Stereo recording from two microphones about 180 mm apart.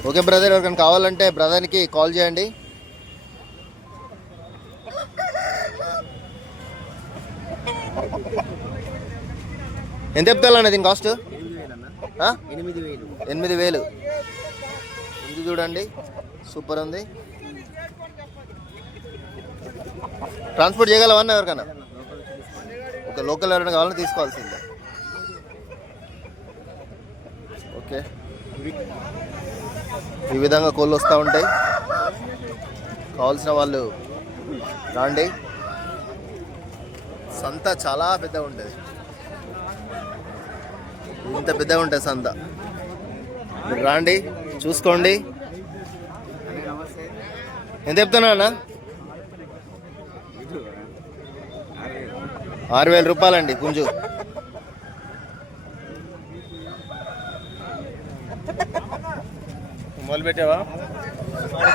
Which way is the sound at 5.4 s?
90° right.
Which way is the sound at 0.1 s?
20° right (ahead or behind).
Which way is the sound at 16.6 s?
5° left (ahead or behind).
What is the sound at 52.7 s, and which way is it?
Speech, 10° right (ahead or behind).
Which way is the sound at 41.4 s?
5° right (ahead or behind).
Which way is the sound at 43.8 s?
5° right (ahead or behind).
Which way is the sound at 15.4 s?
10° right (ahead or behind).